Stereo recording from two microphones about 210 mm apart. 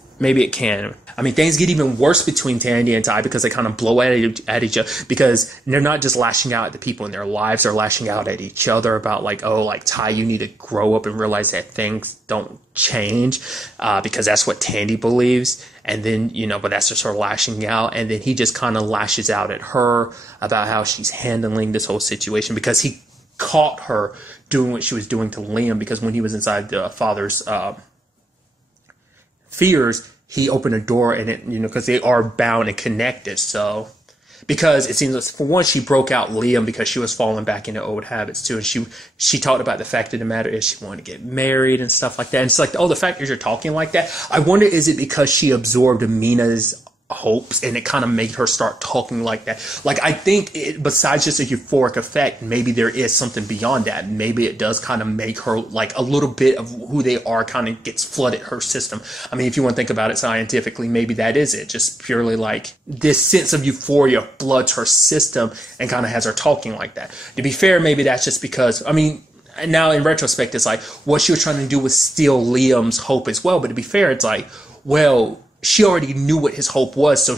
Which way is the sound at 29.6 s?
15° right (ahead or behind).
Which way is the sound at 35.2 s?
15° left (ahead or behind).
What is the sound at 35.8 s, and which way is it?
Speech, centre (ahead or behind).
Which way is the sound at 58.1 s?
Centre (ahead or behind).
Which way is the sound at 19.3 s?
10° right (ahead or behind).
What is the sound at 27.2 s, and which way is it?
Speech, 10° right (ahead or behind).